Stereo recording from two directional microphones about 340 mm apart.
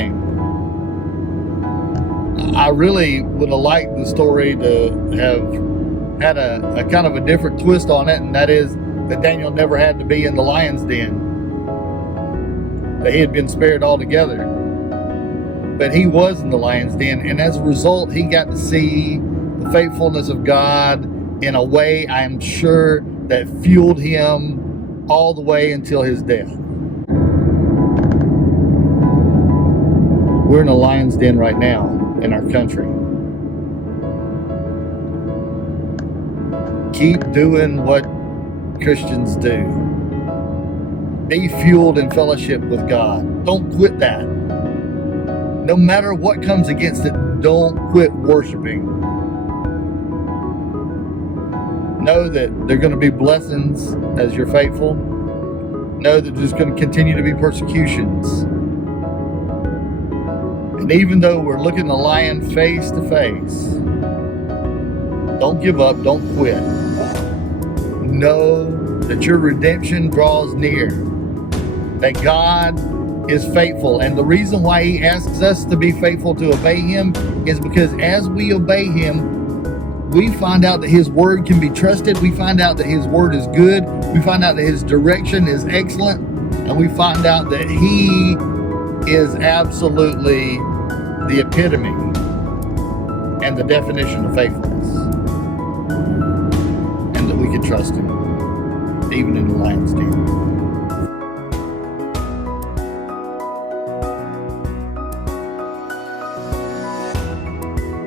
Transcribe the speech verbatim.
I really would have liked the story to have had a, a kind of a different twist on it, and that is that Daniel never had to be in the lion's den, that he had been spared altogether. But he was in the lion's den, and as a result, he got to see the faithfulness of God in a way I'm sure that fueled him all the way until his death. We're in a lion's den right now in our country. Keep doing what Christians do. Be fueled in fellowship with God. Don't quit that. No matter what comes against it, don't quit worshiping. Know that there are going to be blessings as you're faithful. Know that there's going to continue to be persecutions. And even though we're looking the lion face to face, don't give up, don't quit. Know that your redemption draws near, that God is faithful. And the reason why he asks us to be faithful to obey him is because as we obey him, we find out that his word can be trusted. We find out that his word is good. We find out that his direction is excellent. And we find out that he is absolutely the epitome and the definition of faithfulness. And that we can trust him, even in the lion's den.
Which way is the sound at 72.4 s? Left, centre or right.
Left.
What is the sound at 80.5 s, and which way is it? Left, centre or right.
Speech, centre.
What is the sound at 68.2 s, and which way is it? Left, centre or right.
Speech, centre.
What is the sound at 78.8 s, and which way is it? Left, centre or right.
Speech, centre.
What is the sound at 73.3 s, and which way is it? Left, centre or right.
Speech, centre.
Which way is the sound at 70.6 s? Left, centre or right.
Centre.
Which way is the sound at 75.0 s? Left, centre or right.
Left.